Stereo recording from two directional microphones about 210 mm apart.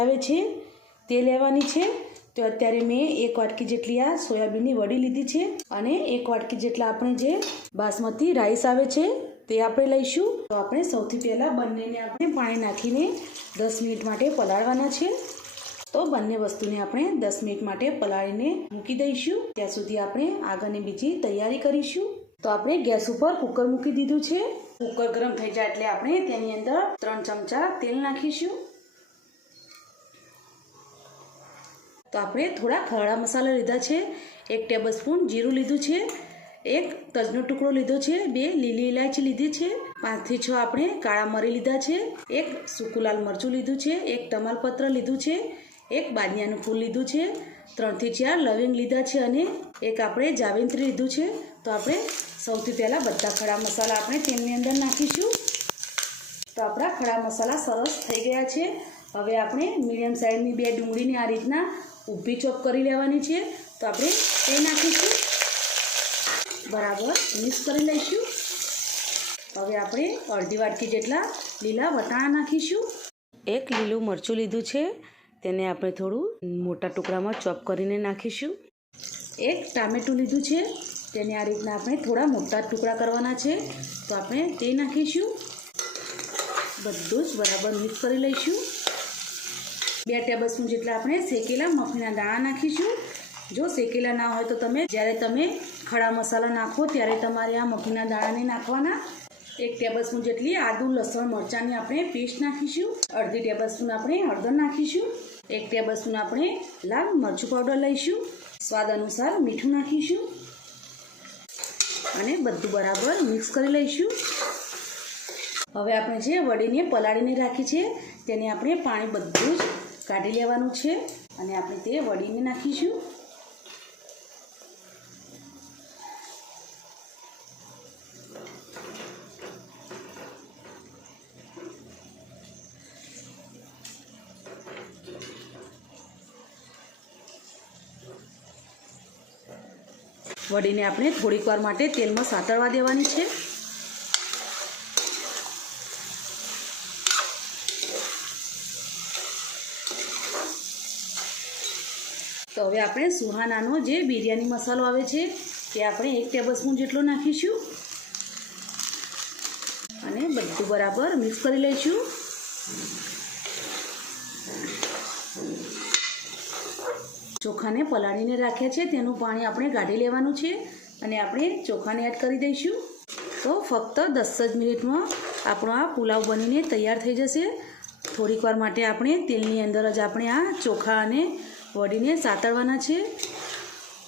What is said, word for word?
આવે છે તે લેવાની છે। તો અત્યારે મેં એક વાટકી જેટલી આ સોયાબીનની વડી લીધી છે અને એક વાટકી જેટલા આપણે જે બાસમતી રાઈસ આવે છે તે આપણે લઈશું। તો આપણે સૌથી પહેલાં બંનેને આપણે પાણી નાખીને દસ મિનિટ માટે પલાળવાના છે। તો બંને વસ્તુને આપણે દસ મિનિટ માટે પલાળીને મૂકી દઈશું। ત્યાં સુધી આપણે આગળની બીજી તૈયારી કરીશું। તો આપણે ગેસ ઉપર કુકર મૂકી દીધું છે। કુકર ગરમ થઈ જાય એટલે આપણે તેની અંદર ત્રણ ચમચા તેલ નાખીશું। તો આપણે થોડા ખડા મસાલા લીધા છે। એક ટેબલ સ્પૂન જીરું લીધું છે, એક તજનો ટુકડો લીધો છે, બે લીલી ઇલાયચી લીધી છે, પાંચથી છ આપણે કાળા મરી લીધા છે, એક સૂકું લાલ મરચું લીધું છે, એક તમાલપત્ર લીધું છે, એક બાદિયાનું ફૂલ લીધું છે, ત્રણથી ચાર લવિંગ લીધા છે અને એક આપણે જાવેત્રી લીધું છે। તો આપણે સૌથી પહેલાં બધા ખડા મસાલા આપણે તેની અંદર નાખીશું। તો આપણા ખડા મસાલા સરસ થઈ ગયા છે। હવે આપણે મીડિયમ સાઇઝની બે ડુંગળીને આ રીતના ઊભી ચોપ કરી લેવાની છે। તો આપણે તે નાખીશું, બરાબર મિક્સ કરી લઈશું। હવે આપણે અડધી વાટકી જેટલા લીલા વટાણા નાખીશું। એક લીલું મરચું લીધું છે, તેને આપણે થોડું મોટા ટુકડામાં ચોપ કરીને નાખીશું। એક ટામેટું લીધું છે, તેને આ રીતના આપણે થોડા મોટા ટુકડા કરવાના છે। તો આપણે તે નાખીશું, બધું જ બરાબર મિક્સ કરી લઈશું। બે ટેબલ સ્પૂન જેટલા આપણે શેકેલા મગફળીના દાણા નાખીશું। જો શેકેલા ના હોય તો તમે જ્યારે તમે ખડા મસાલા નાખો ત્યારે તમારે આ મગફળીના દાણાને નાખવાના। એક ટેબલ સ્પૂન જેટલી આદુ લસણ મરચાંની આપણે પેસ્ટ નાખીશું। અડધી ટેબલ સ્પૂન આપણે હળદર નાખીશું। એક ટેબલ સ્પૂન આપણે લાલ મરચું પાવડર લઈશું। સ્વાદ અનુસાર મીઠું નાખીશું અને બધું બરાબર મિક્સ કરી લઈશું। હવે આપણે જે વડીને પલાળીને રાખી છે તેને આપણે પાણી બધું જ કાઢી લેવાનું છે અને આપણે તે વડીને નાખીશું। વડીને આપણે થોડીક વાર માટે તેલમાં સાતળવા દેવાની છે। તો હવે આપણે સુહાનાનો જે બિરયાની મસાલો આવે છે તે આપણે એક ટેબલ સ્પૂન જેટલો નાખીશું અને બધું બરાબર મિક્સ કરી લઈશું। ચોખાને પલાળીને રાખ્યા છે તેનું પાણી આપણે કાઢી લેવાનું છે અને આપણે ચોખાને એડ કરી દઈશું। તો ફક્ત દસ જ મિનિટમાં આપણો આ પુલાવ બનીને તૈયાર થઈ જશે। થોડીક વાર માટે આપણે તેલની અંદર જ આપણે આ ચોખા અને વડીને સાતળવાના છે।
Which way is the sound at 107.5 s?
55° left (ahead or behind).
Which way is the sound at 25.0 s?
55° left (ahead or behind).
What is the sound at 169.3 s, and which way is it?
Speech, 50° left (ahead or behind).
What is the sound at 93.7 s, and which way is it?
Speech, 50° left (ahead or behind).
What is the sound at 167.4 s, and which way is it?
Speech, 50° left (ahead or behind).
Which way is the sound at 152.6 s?
50° left (ahead or behind).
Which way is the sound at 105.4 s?
55° left (ahead or behind).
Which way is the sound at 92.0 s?
50° left (ahead or behind).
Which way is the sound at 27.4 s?
55° left (ahead or behind).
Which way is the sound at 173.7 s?
50° left (ahead or behind).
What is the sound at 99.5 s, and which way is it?
Speech, 50° left (ahead or behind).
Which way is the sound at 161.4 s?
50° left (ahead or behind).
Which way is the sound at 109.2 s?
55° left (ahead or behind).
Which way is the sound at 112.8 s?
50° left (ahead or behind).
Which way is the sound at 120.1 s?
55° left (ahead or behind).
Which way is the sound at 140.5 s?
50° left (ahead or behind).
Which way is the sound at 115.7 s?
30° left (ahead or behind).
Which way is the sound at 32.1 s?
50° left (ahead or behind).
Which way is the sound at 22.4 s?
20° left (ahead or behind).